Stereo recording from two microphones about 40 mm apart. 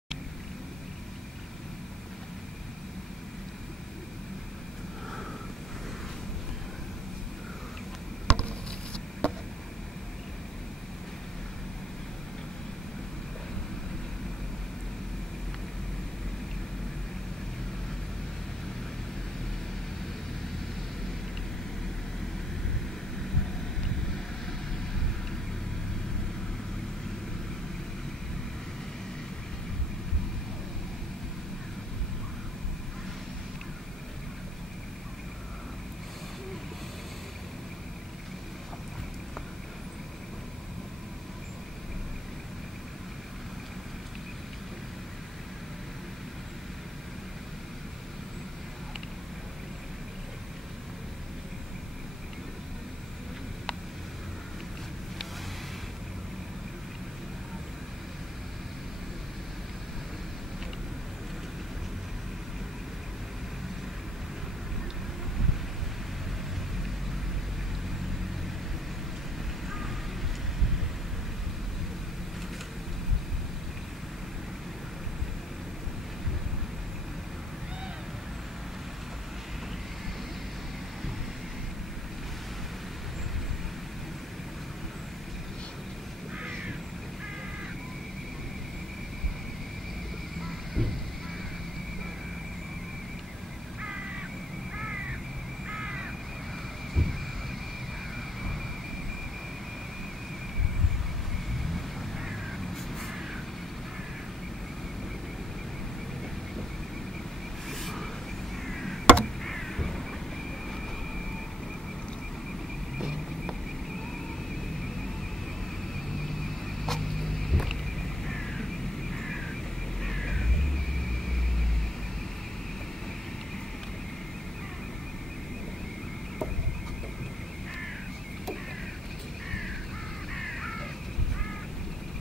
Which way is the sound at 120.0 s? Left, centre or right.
Centre.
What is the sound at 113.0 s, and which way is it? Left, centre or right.
Vehicle, centre.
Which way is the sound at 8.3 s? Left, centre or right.
Left.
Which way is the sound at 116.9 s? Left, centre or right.
Centre.